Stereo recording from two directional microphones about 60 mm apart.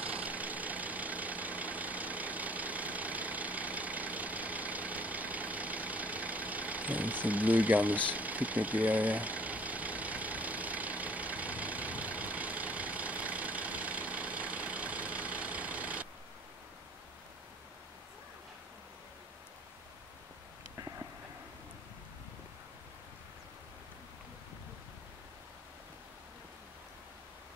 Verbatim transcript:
There's the Blue Gums picnic area.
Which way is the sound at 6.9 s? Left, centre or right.
Right.